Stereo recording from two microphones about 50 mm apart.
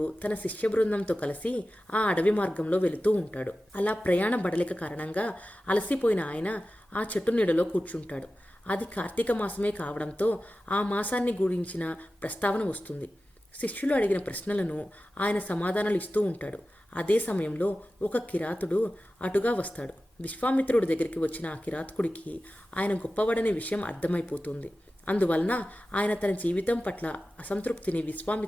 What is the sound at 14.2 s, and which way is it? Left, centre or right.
Speech, left.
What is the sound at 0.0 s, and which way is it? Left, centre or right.
Speech, left.